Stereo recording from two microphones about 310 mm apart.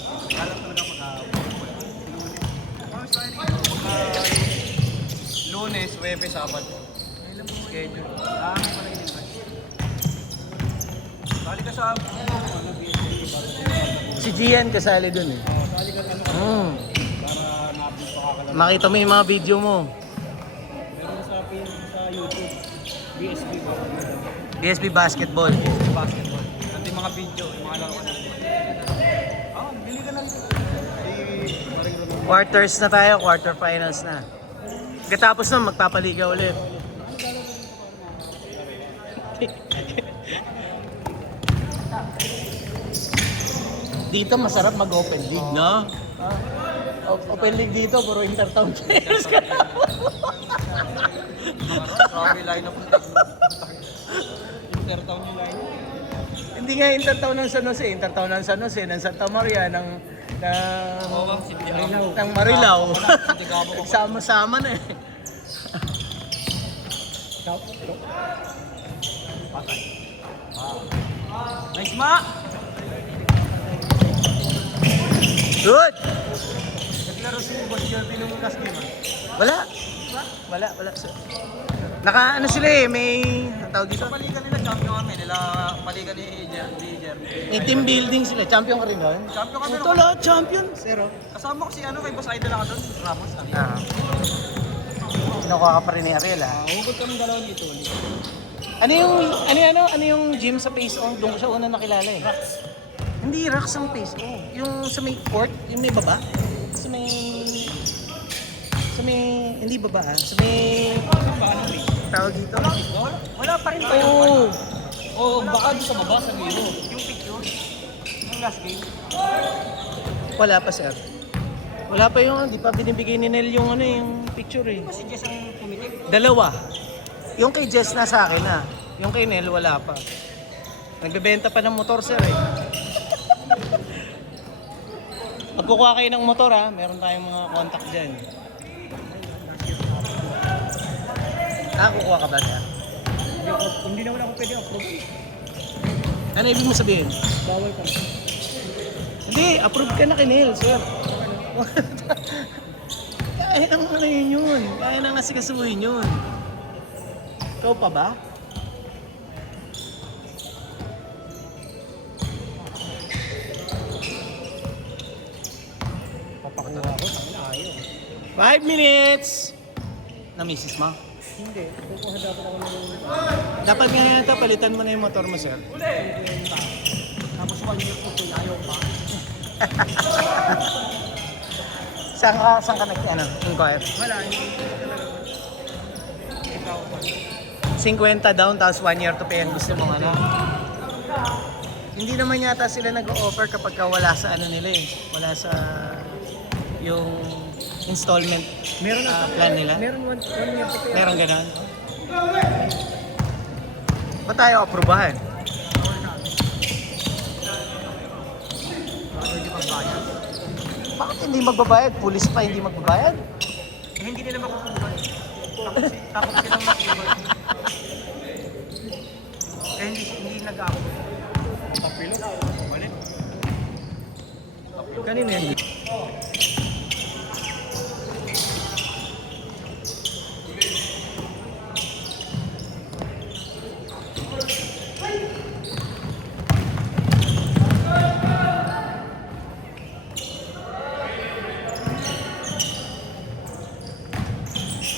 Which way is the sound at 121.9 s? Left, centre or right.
Centre.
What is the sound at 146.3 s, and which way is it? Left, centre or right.
A man's voice, centre.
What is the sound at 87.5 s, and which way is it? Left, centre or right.
A man's voice, centre.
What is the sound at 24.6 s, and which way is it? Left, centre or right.
Speech, centre.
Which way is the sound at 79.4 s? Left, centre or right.
Centre.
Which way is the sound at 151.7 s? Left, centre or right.
Centre.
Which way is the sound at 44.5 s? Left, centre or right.
Centre.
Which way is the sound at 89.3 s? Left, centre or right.
Centre.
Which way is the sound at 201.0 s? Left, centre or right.
Right.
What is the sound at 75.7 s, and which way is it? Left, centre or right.
Speech, centre.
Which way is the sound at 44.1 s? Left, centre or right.
Centre.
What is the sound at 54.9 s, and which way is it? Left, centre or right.
Basketball bounce, centre.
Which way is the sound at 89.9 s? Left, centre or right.
Right.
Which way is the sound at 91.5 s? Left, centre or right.
Centre.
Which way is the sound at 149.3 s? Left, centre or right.
Right.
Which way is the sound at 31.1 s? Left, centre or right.
Left.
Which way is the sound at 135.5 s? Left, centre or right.
Left.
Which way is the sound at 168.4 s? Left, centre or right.
Right.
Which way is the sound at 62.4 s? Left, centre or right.
Centre.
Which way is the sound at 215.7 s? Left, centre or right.
Centre.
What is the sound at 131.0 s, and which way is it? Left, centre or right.
Speech, left.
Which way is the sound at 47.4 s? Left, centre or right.
Centre.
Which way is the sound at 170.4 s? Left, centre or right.
Right.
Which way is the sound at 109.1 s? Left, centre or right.
Right.